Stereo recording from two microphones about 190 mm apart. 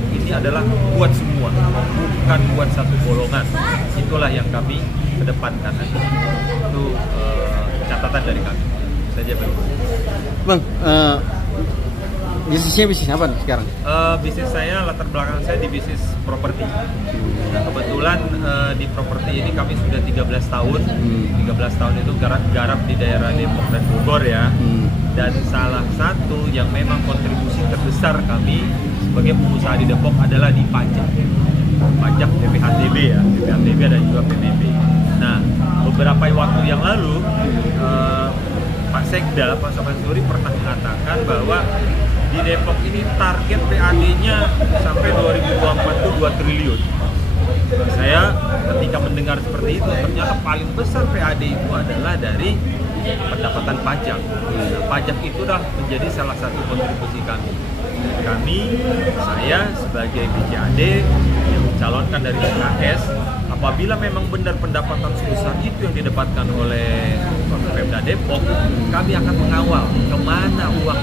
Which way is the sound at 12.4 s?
20° left (ahead or behind).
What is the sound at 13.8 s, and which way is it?
Speech, centre (ahead or behind).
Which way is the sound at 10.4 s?
20° left (ahead or behind).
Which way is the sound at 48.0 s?
Centre (ahead or behind).